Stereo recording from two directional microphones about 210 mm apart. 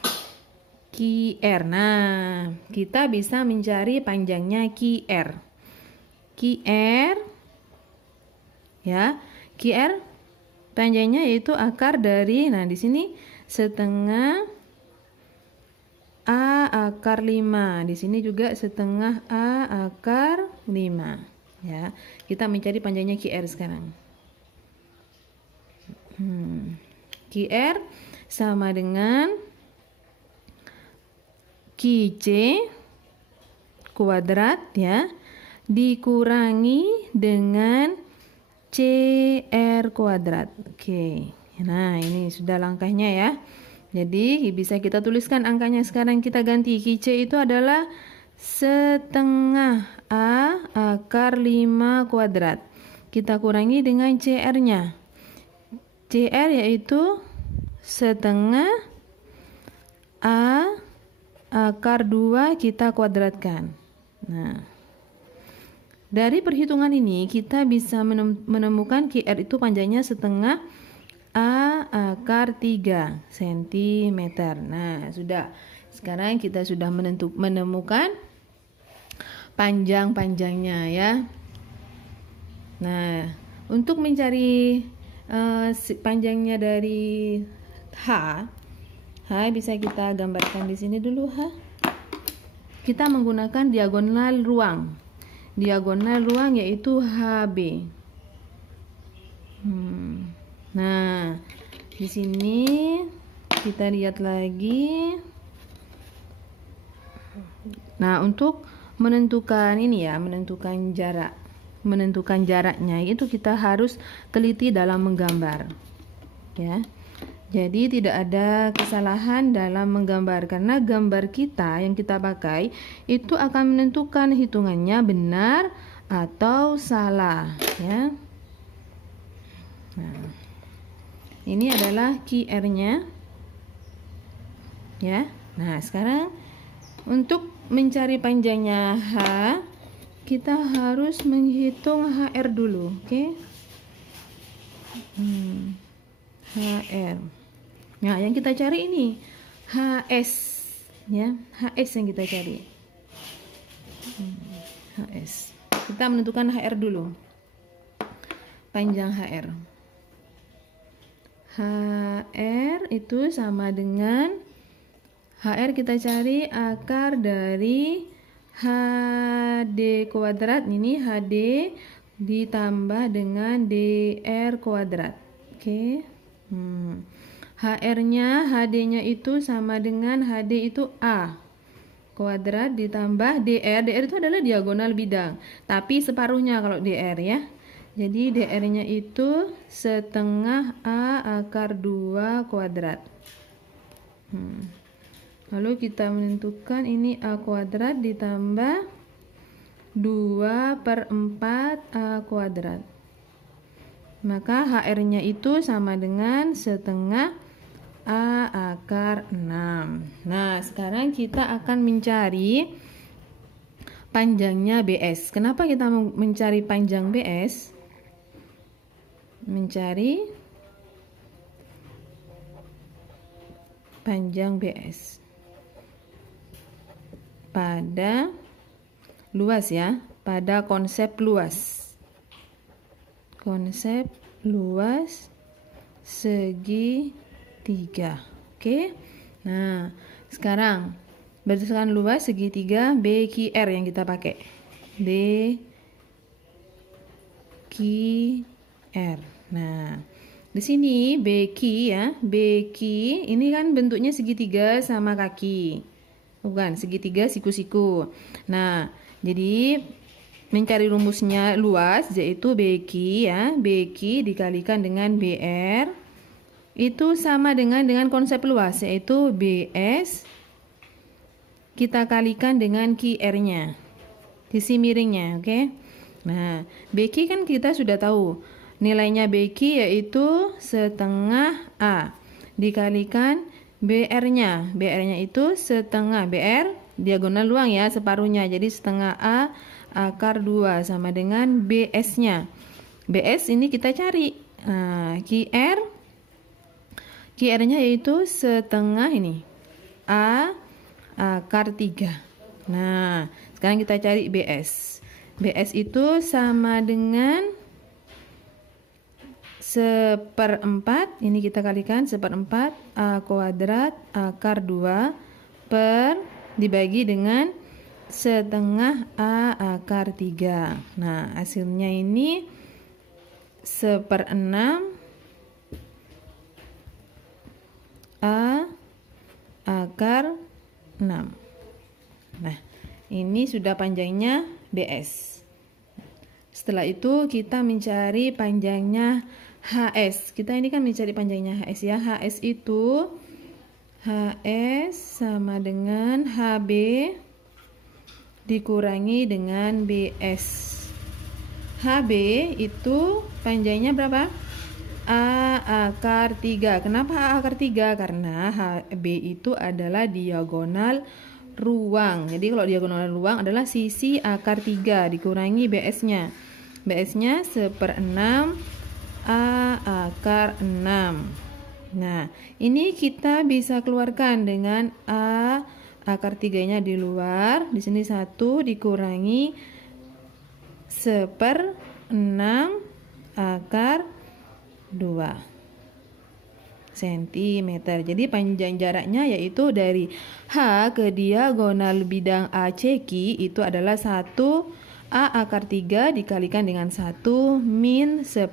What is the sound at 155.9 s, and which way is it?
Speech, 40° right (ahead or behind).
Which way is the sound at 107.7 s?
50° right (ahead or behind).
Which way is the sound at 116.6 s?
40° right (ahead or behind).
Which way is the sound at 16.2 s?
50° right (ahead or behind).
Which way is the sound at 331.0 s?
40° right (ahead or behind).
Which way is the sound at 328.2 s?
40° right (ahead or behind).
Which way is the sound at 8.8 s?
45° right (ahead or behind).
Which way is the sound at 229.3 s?
45° right (ahead or behind).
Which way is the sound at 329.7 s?
35° right (ahead or behind).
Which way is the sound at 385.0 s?
35° right (ahead or behind).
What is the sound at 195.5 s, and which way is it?
Speech, 50° right (ahead or behind).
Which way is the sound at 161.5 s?
50° right (ahead or behind).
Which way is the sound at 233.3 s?
45° right (ahead or behind).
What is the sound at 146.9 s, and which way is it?
Speech, 40° right (ahead or behind).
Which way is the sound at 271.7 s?
45° right (ahead or behind).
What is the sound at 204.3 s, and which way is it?
Speech, 45° right (ahead or behind).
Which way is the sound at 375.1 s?
35° right (ahead or behind).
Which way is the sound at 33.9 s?
50° right (ahead or behind).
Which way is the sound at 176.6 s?
50° right (ahead or behind).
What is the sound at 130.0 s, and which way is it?
Speech, 45° right (ahead or behind).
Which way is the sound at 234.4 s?
50° right (ahead or behind).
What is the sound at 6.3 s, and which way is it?
Speech, 50° right (ahead or behind).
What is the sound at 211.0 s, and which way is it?
A woman's voice, 30° right (ahead or behind).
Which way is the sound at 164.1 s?
40° right (ahead or behind).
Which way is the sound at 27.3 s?
40° right (ahead or behind).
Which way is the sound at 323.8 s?
40° right (ahead or behind).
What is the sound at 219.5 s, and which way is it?
A woman's voice, 45° right (ahead or behind).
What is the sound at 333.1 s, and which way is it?
A woman's voice, 40° right (ahead or behind).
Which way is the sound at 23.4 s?
45° right (ahead or behind).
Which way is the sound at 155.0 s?
55° right (ahead or behind).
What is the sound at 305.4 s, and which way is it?
A woman's voice, 45° right (ahead or behind).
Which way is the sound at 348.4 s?
45° right (ahead or behind).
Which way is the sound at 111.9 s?
50° right (ahead or behind).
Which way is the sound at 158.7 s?
40° right (ahead or behind).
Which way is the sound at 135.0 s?
45° right (ahead or behind).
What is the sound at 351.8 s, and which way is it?
Speech, 40° right (ahead or behind).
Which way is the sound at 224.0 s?
45° right (ahead or behind).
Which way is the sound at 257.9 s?
45° right (ahead or behind).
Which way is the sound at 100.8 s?
45° right (ahead or behind).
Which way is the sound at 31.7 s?
50° right (ahead or behind).